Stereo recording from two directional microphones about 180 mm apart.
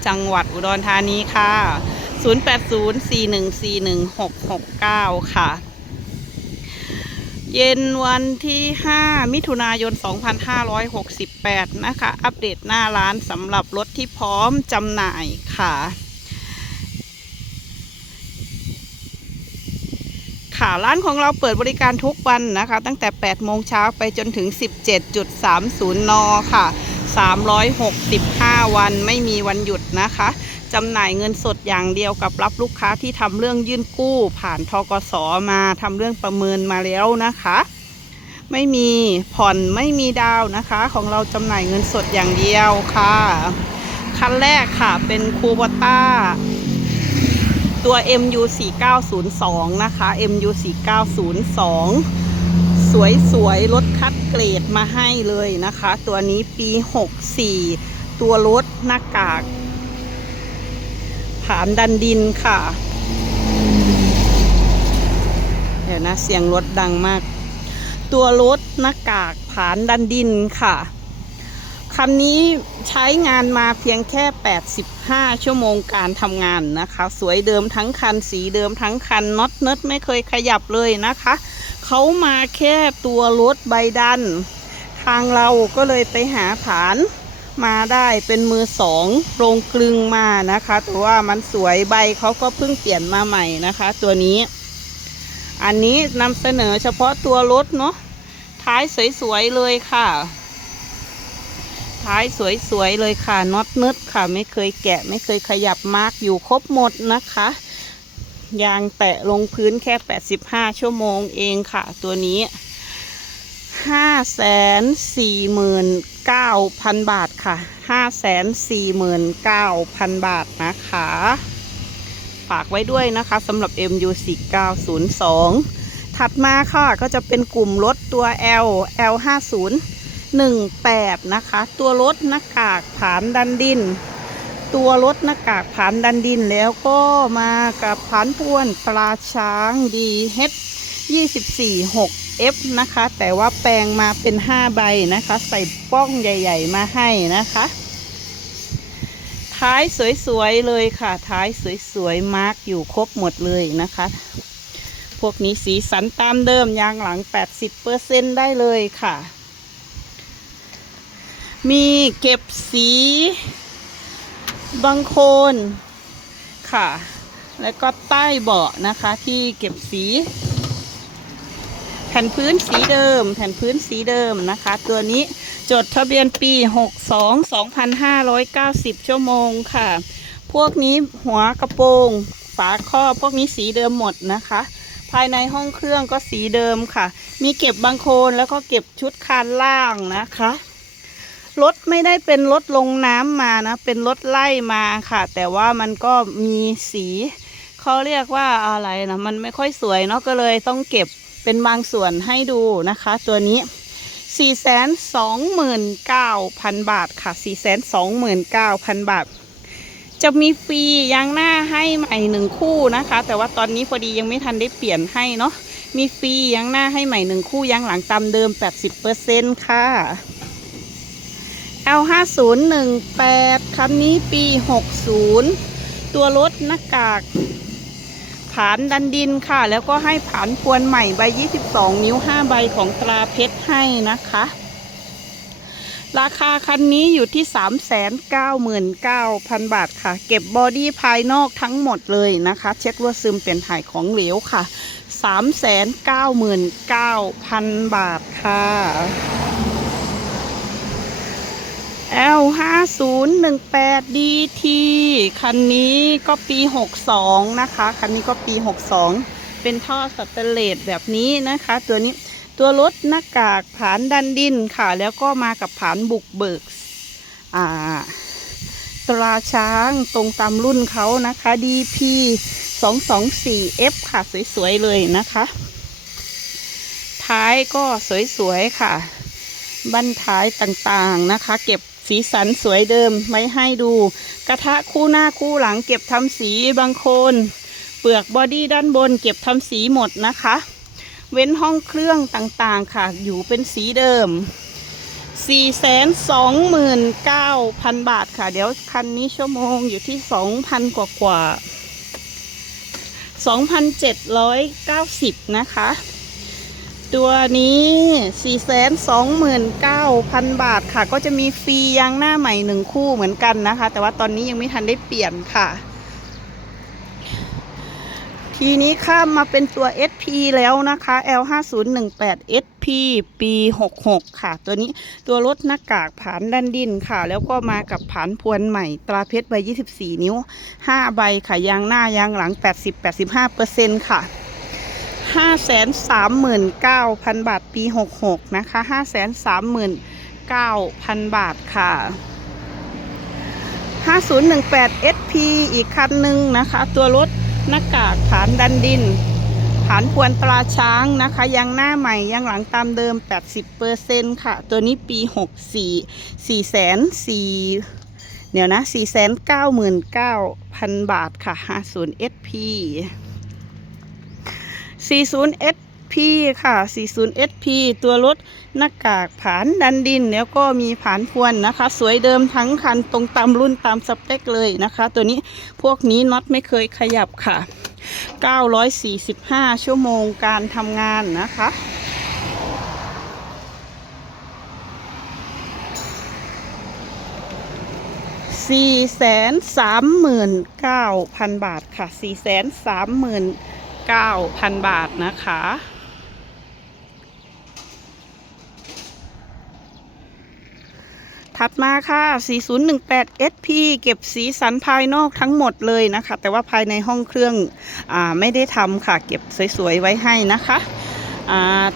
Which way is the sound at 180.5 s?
20° right (ahead or behind).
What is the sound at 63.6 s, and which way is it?
Vehicle, 55° right (ahead or behind).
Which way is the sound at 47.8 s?
10° right (ahead or behind).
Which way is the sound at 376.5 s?
60° right (ahead or behind).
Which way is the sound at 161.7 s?
10° right (ahead or behind).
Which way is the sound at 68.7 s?
20° right (ahead or behind).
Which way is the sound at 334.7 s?
65° right (ahead or behind).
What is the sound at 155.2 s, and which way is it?
Speech, 25° right (ahead or behind).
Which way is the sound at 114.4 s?
20° right (ahead or behind).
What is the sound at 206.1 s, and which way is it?
Speech, 5° right (ahead or behind).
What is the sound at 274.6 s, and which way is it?
Speech, 35° right (ahead or behind).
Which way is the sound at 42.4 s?
Centre (ahead or behind).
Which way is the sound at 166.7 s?
10° right (ahead or behind).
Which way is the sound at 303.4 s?
30° right (ahead or behind).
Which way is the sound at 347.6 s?
30° right (ahead or behind).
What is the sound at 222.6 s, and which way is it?
Speech, 25° right (ahead or behind).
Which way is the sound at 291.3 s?
5° right (ahead or behind).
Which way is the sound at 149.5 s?
10° right (ahead or behind).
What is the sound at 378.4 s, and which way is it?
Speech, 30° right (ahead or behind).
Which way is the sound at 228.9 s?
5° right (ahead or behind).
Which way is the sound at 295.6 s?
35° right (ahead or behind).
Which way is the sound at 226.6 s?
20° right (ahead or behind).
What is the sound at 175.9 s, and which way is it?
Speech, 50° right (ahead or behind).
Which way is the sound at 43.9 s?
Centre (ahead or behind).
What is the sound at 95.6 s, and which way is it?
Speech, 15° right (ahead or behind).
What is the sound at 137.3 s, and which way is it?
Speech, 20° right (ahead or behind).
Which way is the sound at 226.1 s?
35° right (ahead or behind).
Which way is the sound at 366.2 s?
15° right (ahead or behind).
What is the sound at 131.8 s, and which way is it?
Speech, 30° right (ahead or behind).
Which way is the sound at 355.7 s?
25° right (ahead or behind).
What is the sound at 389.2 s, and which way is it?
Speech, 20° right (ahead or behind).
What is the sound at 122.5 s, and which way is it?
Speech, 5° right (ahead or behind).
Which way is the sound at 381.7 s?
65° right (ahead or behind).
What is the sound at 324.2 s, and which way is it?
Speech, 20° right (ahead or behind).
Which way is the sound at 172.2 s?
10° right (ahead or behind).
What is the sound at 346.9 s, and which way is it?
Speech, 40° right (ahead or behind).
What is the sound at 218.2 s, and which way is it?
Speech, 20° right (ahead or behind).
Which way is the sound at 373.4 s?
40° right (ahead or behind).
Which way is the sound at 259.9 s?
10° left (ahead or behind).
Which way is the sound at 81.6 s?
35° right (ahead or behind).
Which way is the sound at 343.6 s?
15° right (ahead or behind).